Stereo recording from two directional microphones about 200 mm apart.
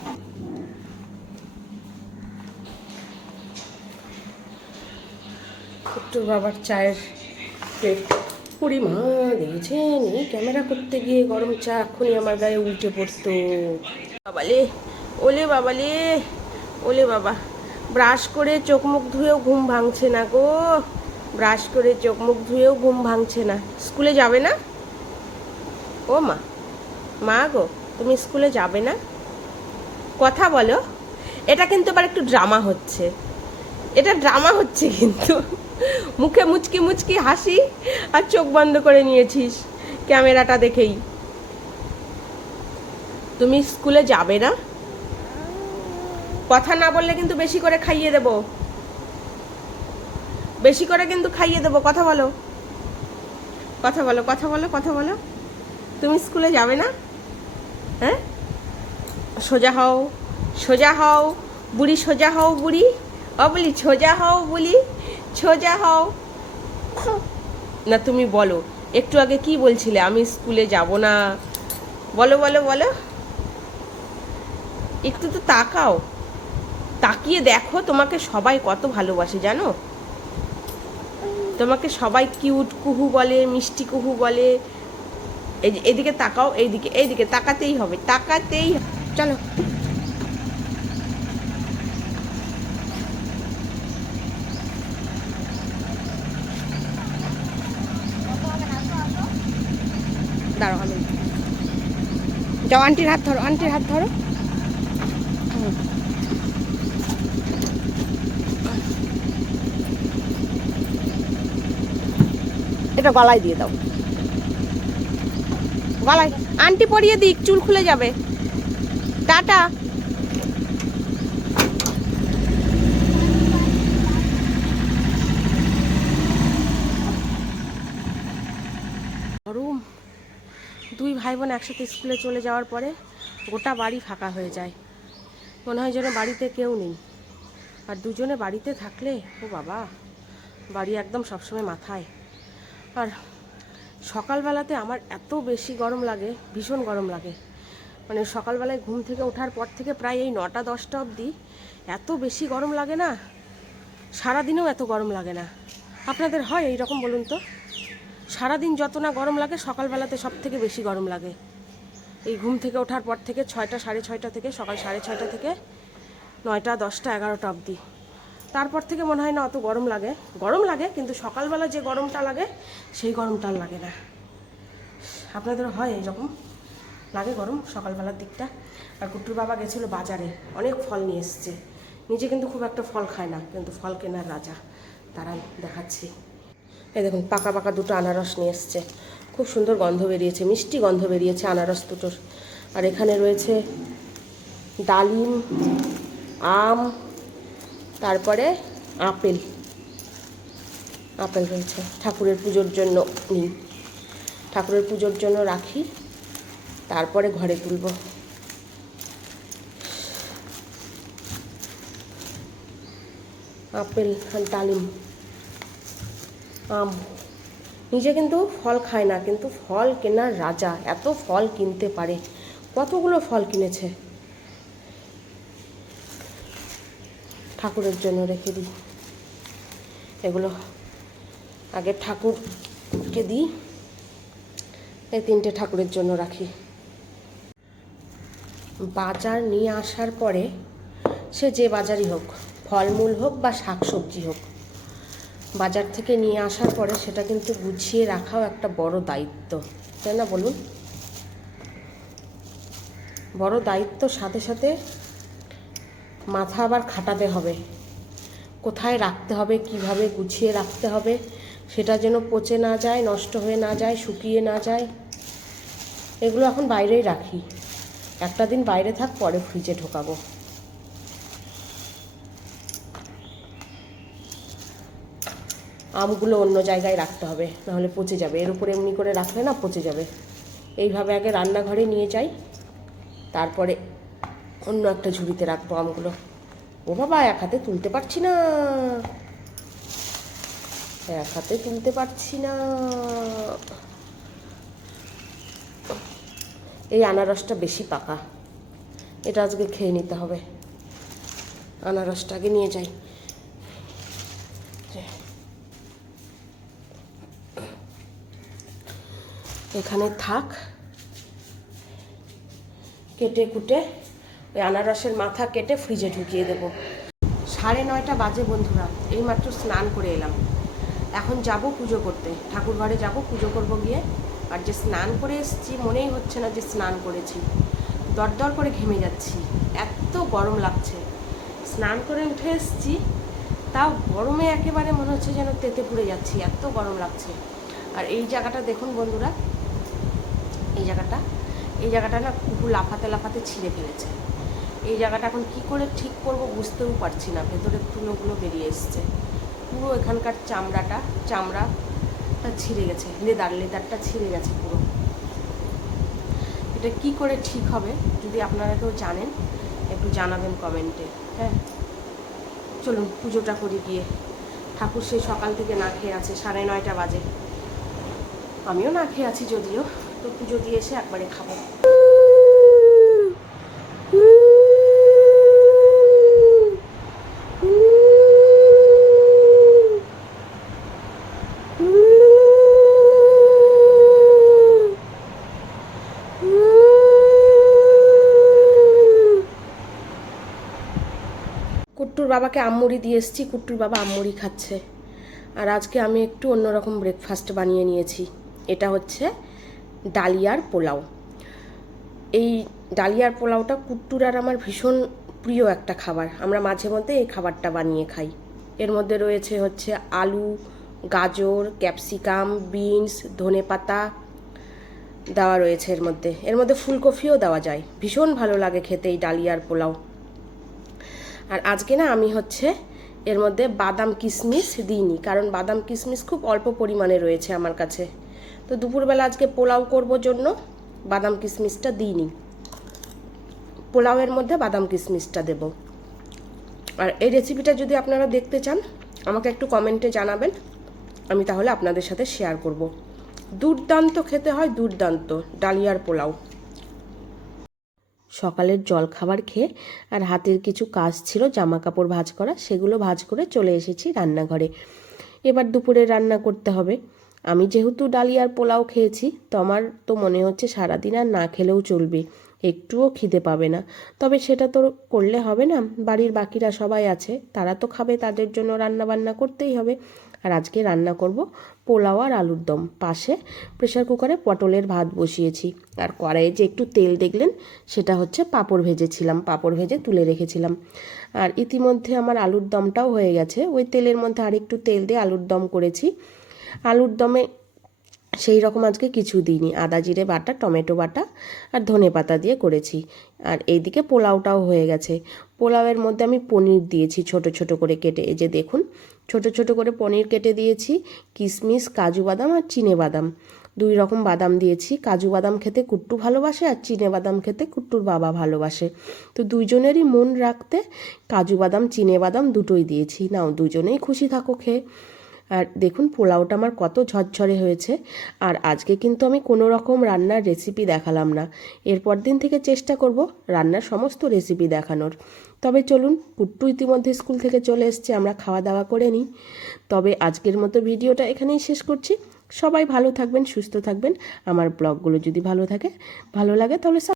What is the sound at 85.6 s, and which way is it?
A woman's voice, 5° right (ahead or behind).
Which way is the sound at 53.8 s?
Centre (ahead or behind).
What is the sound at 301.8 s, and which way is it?
Speech, centre (ahead or behind).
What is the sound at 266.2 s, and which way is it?
A woman's voice, 5° right (ahead or behind).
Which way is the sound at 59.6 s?
5° left (ahead or behind).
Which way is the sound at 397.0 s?
Centre (ahead or behind).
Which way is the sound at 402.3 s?
Centre (ahead or behind).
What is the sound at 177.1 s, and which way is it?
Speech, 5° right (ahead or behind).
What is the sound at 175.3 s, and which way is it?
Speech, 5° right (ahead or behind).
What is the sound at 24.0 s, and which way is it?
A woman's voice, 5° right (ahead or behind).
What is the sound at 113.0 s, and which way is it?
Speech, 10° right (ahead or behind).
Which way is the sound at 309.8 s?
5° left (ahead or behind).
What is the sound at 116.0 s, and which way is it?
Speech, 10° right (ahead or behind).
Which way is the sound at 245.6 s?
Centre (ahead or behind).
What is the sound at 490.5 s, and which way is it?
A woman's voice, 15° right (ahead or behind).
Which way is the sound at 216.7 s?
15° right (ahead or behind).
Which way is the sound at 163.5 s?
Centre (ahead or behind).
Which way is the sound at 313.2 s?
10° right (ahead or behind).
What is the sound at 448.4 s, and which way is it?
Speech, 20° right (ahead or behind).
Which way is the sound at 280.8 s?
10° right (ahead or behind).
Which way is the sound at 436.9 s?
Centre (ahead or behind).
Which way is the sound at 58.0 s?
10° left (ahead or behind).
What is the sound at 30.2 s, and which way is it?
A woman's voice, 5° right (ahead or behind).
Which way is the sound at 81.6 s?
5° right (ahead or behind).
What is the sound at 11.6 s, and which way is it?
Speech, centre (ahead or behind).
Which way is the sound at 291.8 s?
10° right (ahead or behind).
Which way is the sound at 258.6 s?
5° left (ahead or behind).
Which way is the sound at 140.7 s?
5° right (ahead or behind).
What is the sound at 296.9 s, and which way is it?
A woman's voice, 10° right (ahead or behind).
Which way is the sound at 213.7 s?
5° right (ahead or behind).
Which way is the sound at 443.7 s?
Centre (ahead or behind).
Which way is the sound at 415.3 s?
Centre (ahead or behind).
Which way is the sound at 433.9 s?
Centre (ahead or behind).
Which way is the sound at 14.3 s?
5° right (ahead or behind).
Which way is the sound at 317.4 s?
Centre (ahead or behind).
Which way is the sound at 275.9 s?
10° right (ahead or behind).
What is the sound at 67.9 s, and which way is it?
A woman's voice, 5° right (ahead or behind).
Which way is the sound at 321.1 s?
Centre (ahead or behind).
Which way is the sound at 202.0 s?
5° right (ahead or behind).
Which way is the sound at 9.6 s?
Centre (ahead or behind).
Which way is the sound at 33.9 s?
10° right (ahead or behind).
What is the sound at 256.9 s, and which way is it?
Speech, 10° right (ahead or behind).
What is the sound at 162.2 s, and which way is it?
A woman's voice, 5° right (ahead or behind).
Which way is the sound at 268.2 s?
5° right (ahead or behind).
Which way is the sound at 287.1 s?
5° right (ahead or behind).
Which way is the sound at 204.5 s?
Centre (ahead or behind).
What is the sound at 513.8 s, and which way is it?
Speech, 15° right (ahead or behind).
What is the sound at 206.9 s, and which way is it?
A woman's voice, 5° right (ahead or behind).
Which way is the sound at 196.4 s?
10° right (ahead or behind).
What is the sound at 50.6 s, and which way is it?
A woman's voice, 5° right (ahead or behind).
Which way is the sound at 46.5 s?
5° right (ahead or behind).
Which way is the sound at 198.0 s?
5° right (ahead or behind).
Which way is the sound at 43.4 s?
5° right (ahead or behind).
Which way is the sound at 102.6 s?
5° right (ahead or behind).